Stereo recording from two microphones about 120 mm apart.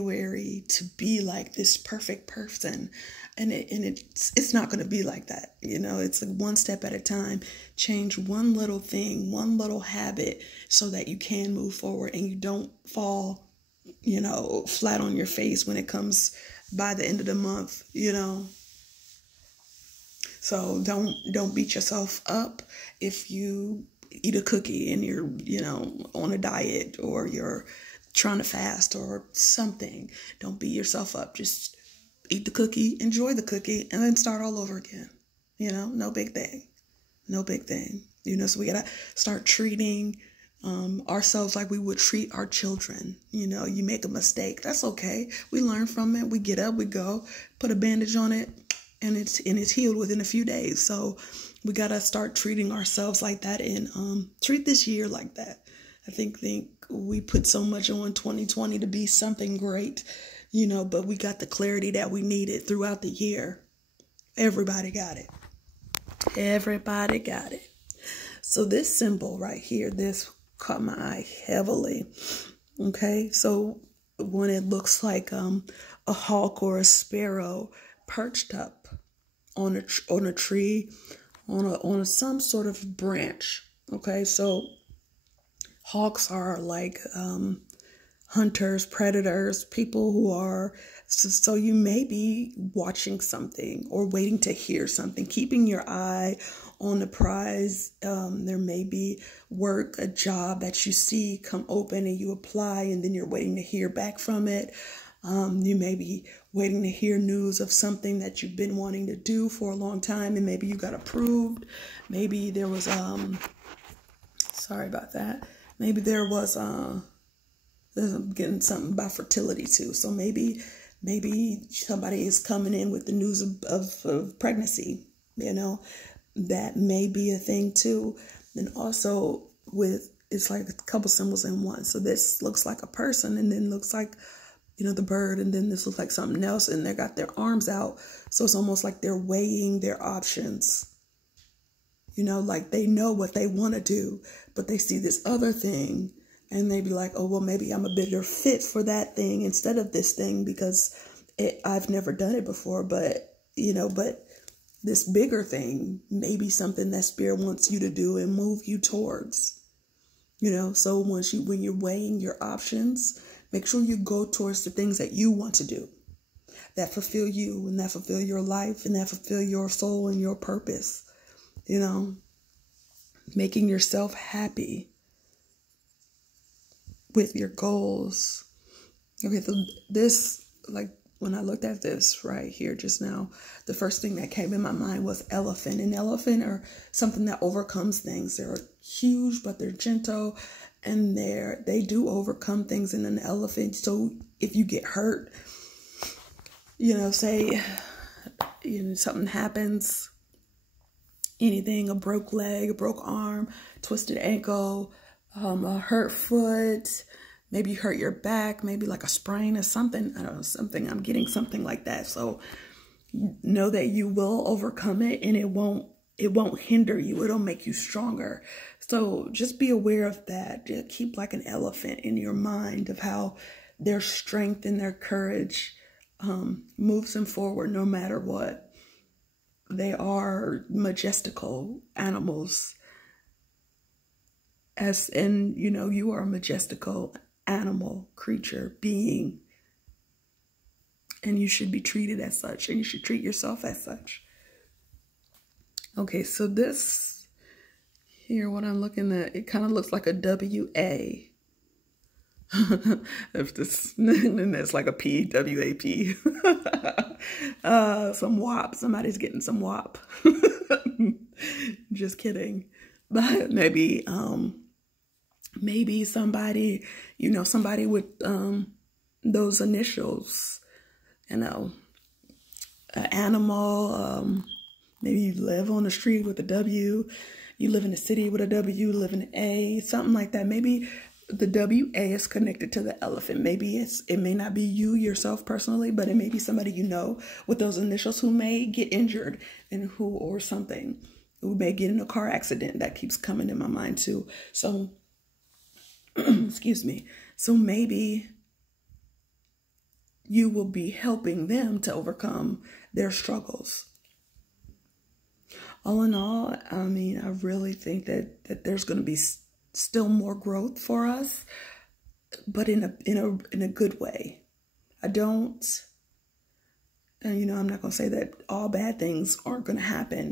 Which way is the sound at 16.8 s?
15° left (ahead or behind).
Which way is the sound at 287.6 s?
40° left (ahead or behind).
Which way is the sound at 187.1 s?
20° left (ahead or behind).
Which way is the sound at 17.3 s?
30° left (ahead or behind).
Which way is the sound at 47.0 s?
25° left (ahead or behind).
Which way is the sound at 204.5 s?
Centre (ahead or behind).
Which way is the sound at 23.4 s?
15° left (ahead or behind).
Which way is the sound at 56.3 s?
60° left (ahead or behind).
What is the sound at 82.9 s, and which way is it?
Speech, 35° left (ahead or behind).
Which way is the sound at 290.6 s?
20° left (ahead or behind).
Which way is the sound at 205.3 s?
15° left (ahead or behind).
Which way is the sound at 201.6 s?
5° right (ahead or behind).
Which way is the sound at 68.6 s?
20° left (ahead or behind).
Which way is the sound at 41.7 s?
30° left (ahead or behind).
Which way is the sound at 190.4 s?
30° left (ahead or behind).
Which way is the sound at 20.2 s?
20° left (ahead or behind).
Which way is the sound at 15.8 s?
35° left (ahead or behind).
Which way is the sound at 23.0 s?
40° left (ahead or behind).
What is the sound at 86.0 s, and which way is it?
Speech, 25° left (ahead or behind).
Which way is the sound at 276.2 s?
40° left (ahead or behind).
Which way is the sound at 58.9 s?
65° left (ahead or behind).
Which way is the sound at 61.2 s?
35° left (ahead or behind).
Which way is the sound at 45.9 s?
30° left (ahead or behind).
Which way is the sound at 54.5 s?
50° left (ahead or behind).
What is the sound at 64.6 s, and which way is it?
Speech, 35° left (ahead or behind).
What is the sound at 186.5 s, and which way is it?
Speech, 35° left (ahead or behind).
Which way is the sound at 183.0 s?
15° left (ahead or behind).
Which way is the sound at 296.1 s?
50° left (ahead or behind).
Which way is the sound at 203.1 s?
15° right (ahead or behind).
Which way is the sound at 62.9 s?
55° left (ahead or behind).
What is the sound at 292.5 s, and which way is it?
Speech, 35° left (ahead or behind).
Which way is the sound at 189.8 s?
10° left (ahead or behind).